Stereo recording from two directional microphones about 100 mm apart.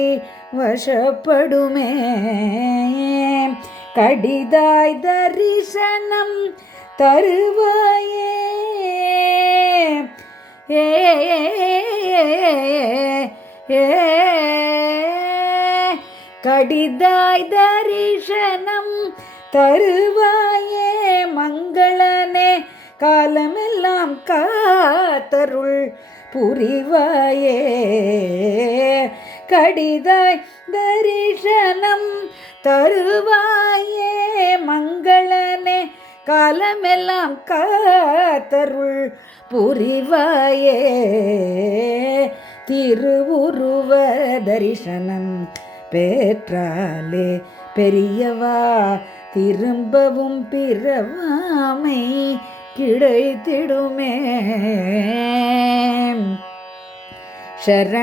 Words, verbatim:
வசப்படுமே. கடிதாய் தரிசனம் தருவாயே ஏ கடிதாய் தரிசனம் தருவாயே. மங்களனே காலமெல்லாம் காத்தருள் புரிவாயே. கடிதாய் தரிசனம் தருவாயே. மங்களனே காலமெல்லாம் காத்தருள் புரிவாயே. திருவுருவ தரிசனம் பெற்றாலே பெரியவா திரும்பவும் பிறவாமை கிடைத்திடுமே. சரண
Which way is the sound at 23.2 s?
35° left (ahead or behind).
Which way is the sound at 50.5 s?
40° left (ahead or behind).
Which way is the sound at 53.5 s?
25° left (ahead or behind).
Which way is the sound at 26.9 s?
40° left (ahead or behind).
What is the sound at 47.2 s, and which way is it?
Music, 30° left (ahead or behind).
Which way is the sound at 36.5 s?
10° left (ahead or behind).